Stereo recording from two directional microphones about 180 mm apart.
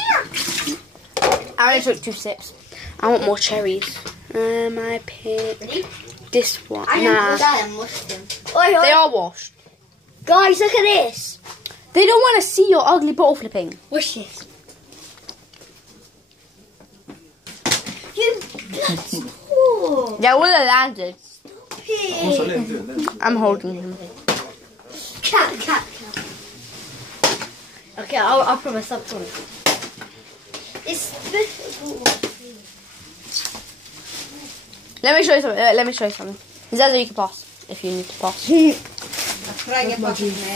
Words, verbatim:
I only took two sips. I want more cherries. Um, I picked this one. I nah. haven't washed them. Oi, oi. They are washed. Guys, look at this. They don't want to see your ugly bottle flipping. What's this? You bloody poor. Yeah, all the landed. Stop it. I'm holding him. Cat, cat, cat. Okay, I'll, I'll promise something. It's Let me show you something. Uh, let me show you something. Zaza, you can pass if you need to pass.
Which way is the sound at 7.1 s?
5° right (ahead or behind).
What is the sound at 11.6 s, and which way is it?
A woman's voice, 15° right (ahead or behind).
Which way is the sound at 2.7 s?
Centre (ahead or behind).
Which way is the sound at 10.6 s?
5° left (ahead or behind).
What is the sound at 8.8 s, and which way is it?
A woman's voice, 10° right (ahead or behind).